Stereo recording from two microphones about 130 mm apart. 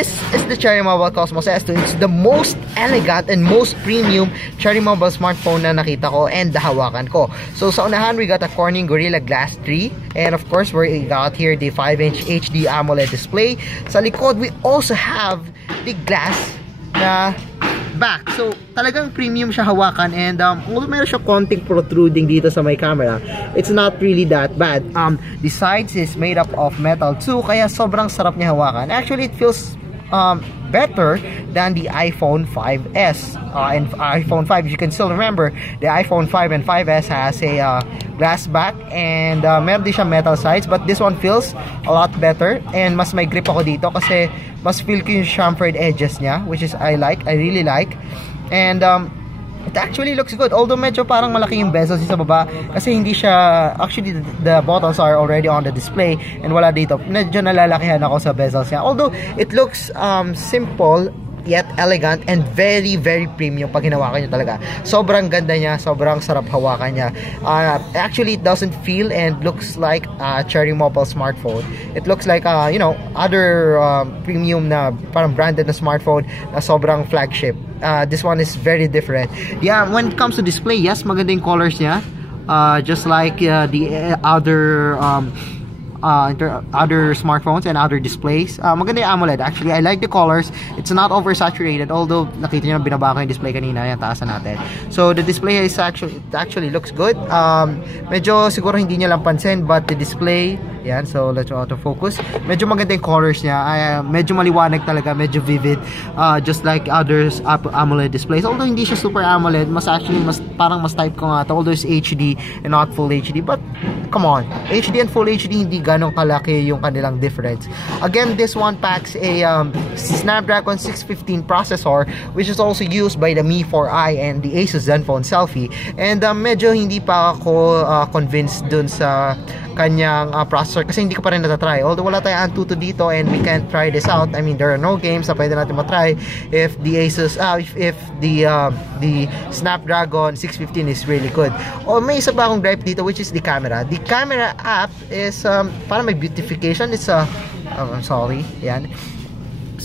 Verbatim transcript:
This is the Cherry Mobile Cosmos S two. It's the most elegant and most premium Cherry Mobile smartphone na nakita ko and nahawakan ko. So sa unahan, we got a Corning Gorilla Glass three. And of course, we got here the five inch H D AMOLED display. Sa likod, we also have the glass na back. So, talagang premium siya hawakan, and um, although meron siya konting protruding dito sa may camera, it's not really that bad. Um, the sides is made up of metal too, kaya sobrang sarap niya hawakan. Actually, it feels um, better than the iPhone five S uh, and iPhone five. You can still remember, the iPhone five and five S has a uh, glass back and uh, meron din siya metal sides, but this one feels a lot better and mas may grip ako dito kasi mas feel ko yung chamfered edges niya, which is I like, I really like. And um, it actually looks good, although medyo parang malaki yung bezels sa baba kasi hindi siya, actually the, the buttons are already on the display and wala dito. Medyo nalalakihan ako sa bezels niya, although it looks um, simple yet elegant and very very premium pag hinawakan nyo talaga. Sobrang ganda niya, sobrang sarap hawakan niya. Uh, actually, it doesn't feel and looks like a Cherry Mobile smartphone. It looks like uh, you know, other um, premium na parang branded na smartphone na sobrang flagship. Uh, this one is very different. Yeah, when it comes to display, yes, maganda yung colors niya. Uh, just like uh, the other um, Uh, other smartphones and other displays. Uh, maganda yung AMOLED. Actually, I like the colors. It's not oversaturated, although nakita nyo na binaba ko yung display kanina. Yan, taasan natin. So, the display is actually, it actually looks good. Um, medyo siguro hindi nyo lang pansin, but the display, yan, so let's autofocus. Medyo maganda yung colors niya. Uh, medyo maliwanag talaga, medyo vivid. Uh, just like others AMOLED displays. Although hindi siya super AMOLED, mas actually, mas, parang mas type ko nga ito. Although it's H D and not full H D. But, come on. H D and full H D, hindi ganong kalaki yung kanilang difference. Again, this one packs a um, Snapdragon six fifteen processor, which is also used by the Mi four i and the Asus Zenfone Selfie. And uh, medyo hindi pa ako uh, convinced dun sa kanyang uh, processor kasi hindi ko pa rin natatry. Although wala tayong Antutu dito and we can't try this out. I mean, there are no games na pwede natin matry if the Asus, uh, if, if the uh, the Snapdragon six fifteen is really good. O may isa pa akong gripe dito, which is the camera. The camera app is um, parang may beautification. It's a uh, I'm sorry, yan.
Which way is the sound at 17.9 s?
5° left (ahead or behind).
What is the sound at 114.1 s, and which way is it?
Speech, 25° left (ahead or behind).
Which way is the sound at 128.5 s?
15° left (ahead or behind).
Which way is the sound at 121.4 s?
10° left (ahead or behind).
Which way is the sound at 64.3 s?
10° left (ahead or behind).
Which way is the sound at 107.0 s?
10° left (ahead or behind).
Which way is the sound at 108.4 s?
30° left (ahead or behind).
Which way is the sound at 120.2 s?
20° left (ahead or behind).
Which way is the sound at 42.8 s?
20° left (ahead or behind).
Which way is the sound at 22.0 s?
15° left (ahead or behind).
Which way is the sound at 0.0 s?
10° left (ahead or behind).